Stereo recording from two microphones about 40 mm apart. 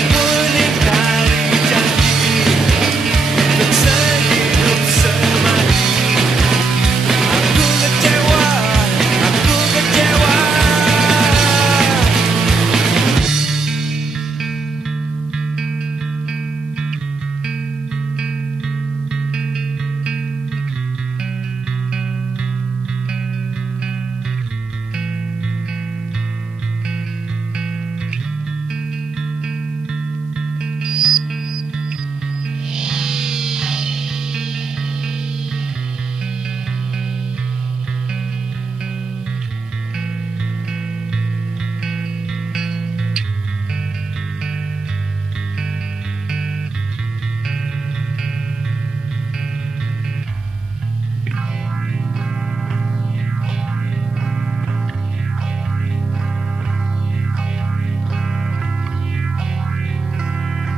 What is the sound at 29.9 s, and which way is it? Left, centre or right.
Music, centre.